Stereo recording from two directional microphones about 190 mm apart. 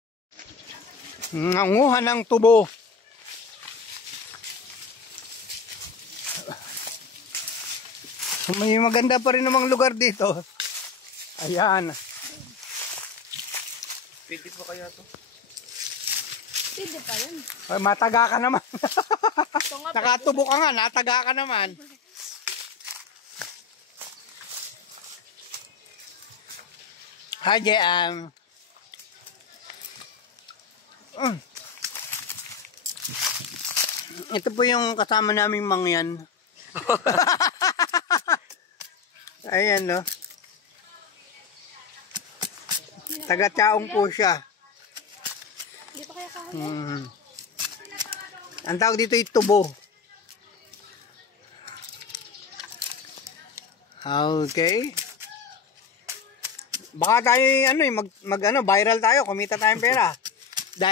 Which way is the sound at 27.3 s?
25° left (ahead or behind).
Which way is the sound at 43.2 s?
15° left (ahead or behind).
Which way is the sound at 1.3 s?
15° left (ahead or behind).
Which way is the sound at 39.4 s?
15° left (ahead or behind).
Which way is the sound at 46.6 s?
20° left (ahead or behind).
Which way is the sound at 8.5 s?
25° left (ahead or behind).